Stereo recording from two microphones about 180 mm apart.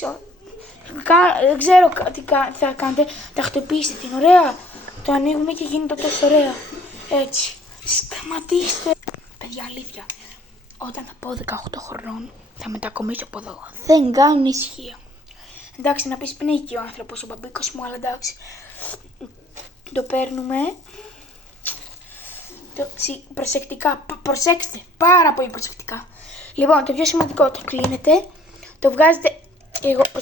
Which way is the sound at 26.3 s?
5° left (ahead or behind).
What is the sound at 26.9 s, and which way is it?
A woman's voice, 5° left (ahead or behind).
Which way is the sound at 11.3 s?
15° right (ahead or behind).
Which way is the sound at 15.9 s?
5° left (ahead or behind).